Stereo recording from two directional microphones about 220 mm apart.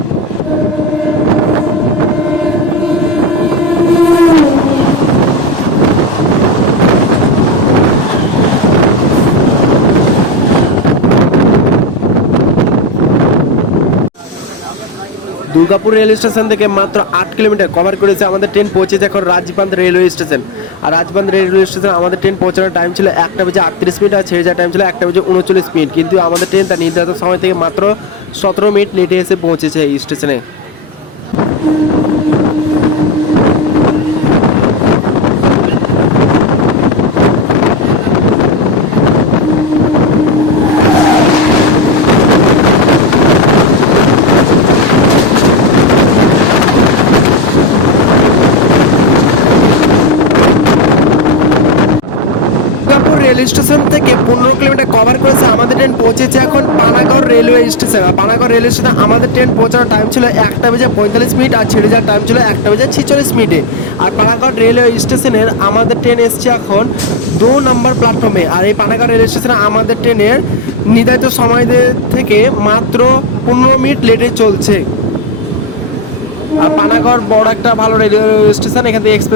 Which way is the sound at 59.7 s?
40° left (ahead or behind).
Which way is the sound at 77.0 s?
25° left (ahead or behind).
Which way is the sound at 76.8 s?
35° left (ahead or behind).